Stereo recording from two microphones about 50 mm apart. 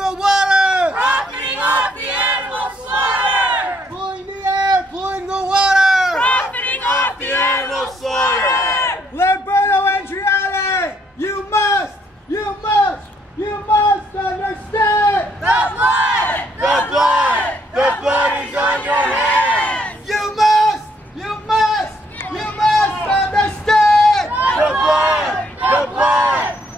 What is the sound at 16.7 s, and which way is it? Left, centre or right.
Battle cry, centre.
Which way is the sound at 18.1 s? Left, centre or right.
Right.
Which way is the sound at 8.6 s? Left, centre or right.
Left.